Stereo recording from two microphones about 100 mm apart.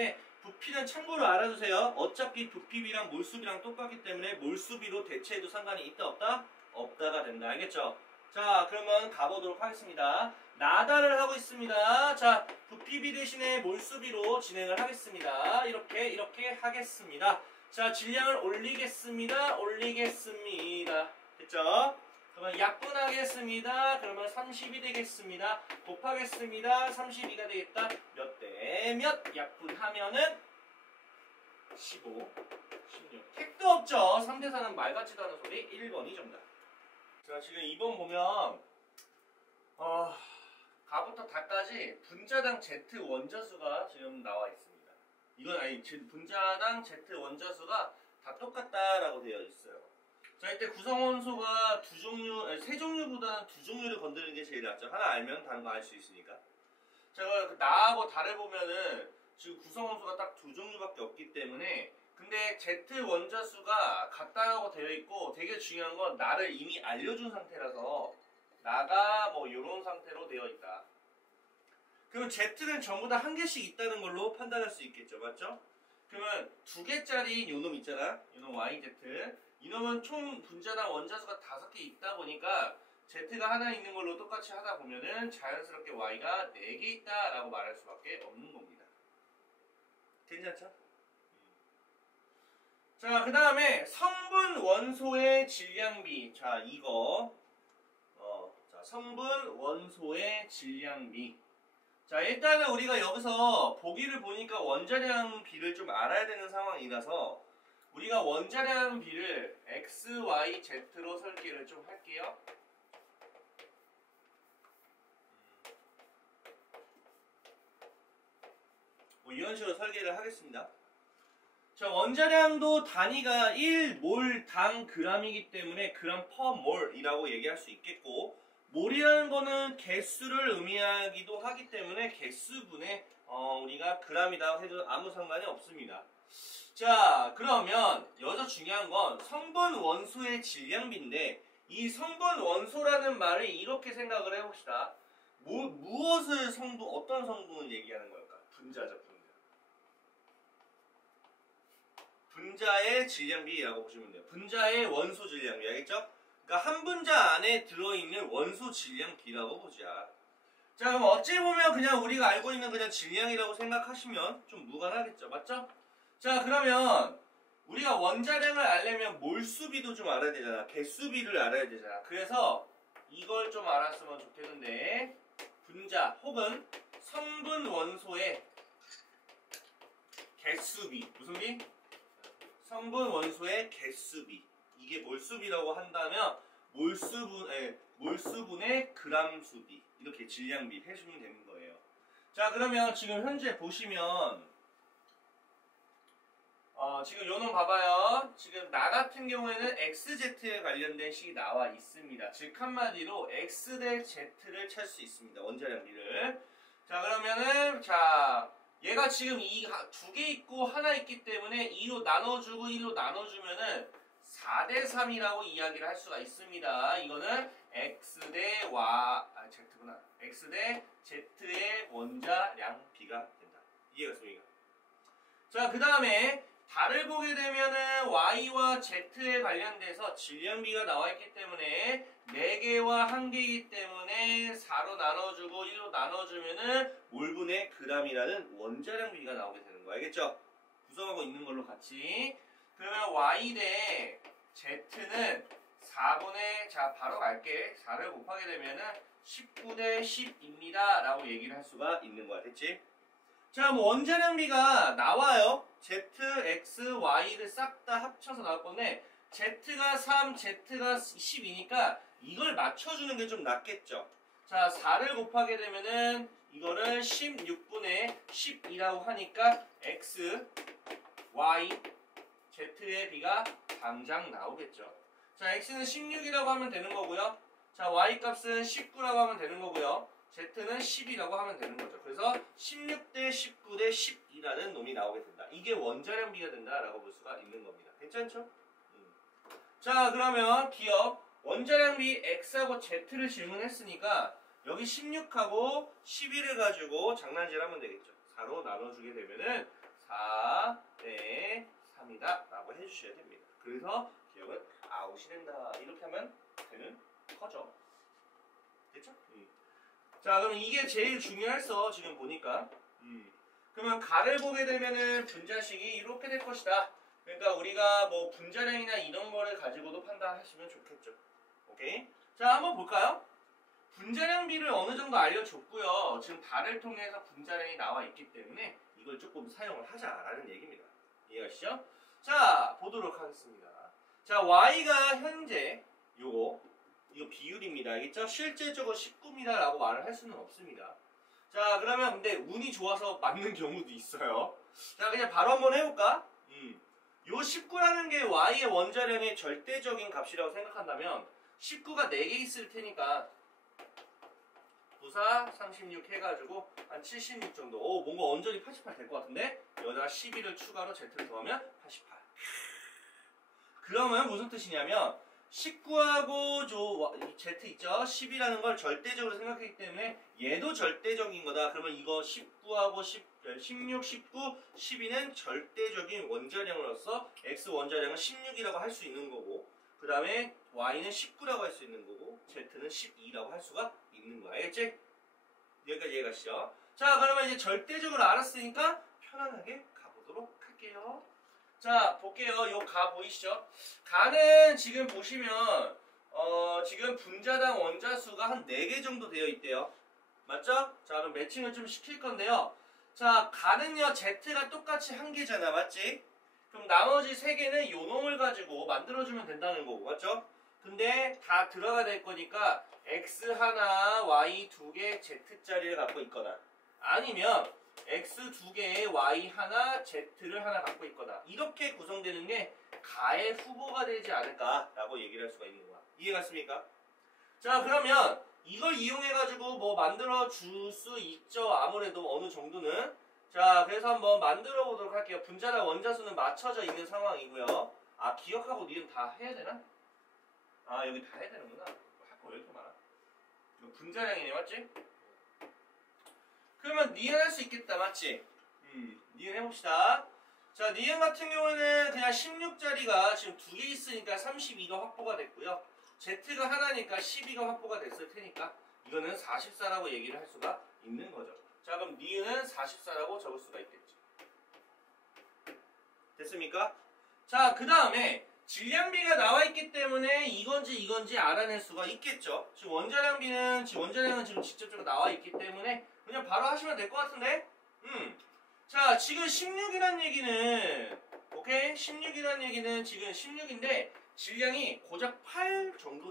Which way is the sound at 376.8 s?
5° left (ahead or behind).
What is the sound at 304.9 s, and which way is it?
A man's voice, 10° left (ahead or behind).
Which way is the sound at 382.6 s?
10° left (ahead or behind).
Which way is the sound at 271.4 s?
15° left (ahead or behind).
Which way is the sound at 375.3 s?
5° right (ahead or behind).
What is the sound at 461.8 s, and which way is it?
Speech, 10° left (ahead or behind).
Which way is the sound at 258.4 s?
10° left (ahead or behind).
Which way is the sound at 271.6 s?
5° left (ahead or behind).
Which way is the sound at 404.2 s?
10° left (ahead or behind).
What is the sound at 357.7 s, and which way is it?
Speech, 5° right (ahead or behind).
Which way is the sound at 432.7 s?
Centre (ahead or behind).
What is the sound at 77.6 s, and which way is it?
Speech, centre (ahead or behind).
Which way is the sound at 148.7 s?
15° left (ahead or behind).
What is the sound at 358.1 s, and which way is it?
Speech, 15° left (ahead or behind).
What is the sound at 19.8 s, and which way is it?
Speech, 5° left (ahead or behind).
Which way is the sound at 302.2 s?
5° left (ahead or behind).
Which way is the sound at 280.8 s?
15° left (ahead or behind).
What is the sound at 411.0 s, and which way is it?
Speech, 10° left (ahead or behind).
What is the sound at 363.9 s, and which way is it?
Speech, 5° left (ahead or behind).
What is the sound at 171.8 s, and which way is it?
A man's voice, 10° left (ahead or behind).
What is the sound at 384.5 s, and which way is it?
Speech, 5° right (ahead or behind).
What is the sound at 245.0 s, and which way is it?
Speech, 5° left (ahead or behind).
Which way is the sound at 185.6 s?
10° left (ahead or behind).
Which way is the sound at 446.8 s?
10° left (ahead or behind).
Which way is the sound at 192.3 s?
10° left (ahead or behind).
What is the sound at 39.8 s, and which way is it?
A man's voice, 15° left (ahead or behind).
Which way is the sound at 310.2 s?
15° left (ahead or behind).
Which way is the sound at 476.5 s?
15° left (ahead or behind).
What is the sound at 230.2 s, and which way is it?
A man's voice, centre (ahead or behind).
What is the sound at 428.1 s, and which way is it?
Speech, 15° left (ahead or behind).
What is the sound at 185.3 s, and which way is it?
A man's voice, 5° right (ahead or behind).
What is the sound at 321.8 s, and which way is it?
A man's voice, 5° left (ahead or behind).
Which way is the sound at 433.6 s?
15° left (ahead or behind).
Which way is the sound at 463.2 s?
10° left (ahead or behind).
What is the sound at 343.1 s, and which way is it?
A man's voice, 15° left (ahead or behind).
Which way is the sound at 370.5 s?
Centre (ahead or behind).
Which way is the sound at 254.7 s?
10° left (ahead or behind).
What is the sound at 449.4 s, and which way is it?
Speech, 10° left (ahead or behind).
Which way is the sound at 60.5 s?
Centre (ahead or behind).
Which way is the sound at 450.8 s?
15° left (ahead or behind).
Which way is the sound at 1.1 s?
Centre (ahead or behind).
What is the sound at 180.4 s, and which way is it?
Speech, 10° left (ahead or behind).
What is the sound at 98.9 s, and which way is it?
Speech, 15° left (ahead or behind).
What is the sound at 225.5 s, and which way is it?
A man's voice, 15° left (ahead or behind).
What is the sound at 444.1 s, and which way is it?
Speech, 10° left (ahead or behind).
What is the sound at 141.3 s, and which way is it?
A man's voice, 10° left (ahead or behind).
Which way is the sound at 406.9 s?
10° left (ahead or behind).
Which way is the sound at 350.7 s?
10° left (ahead or behind).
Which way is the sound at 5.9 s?
Centre (ahead or behind).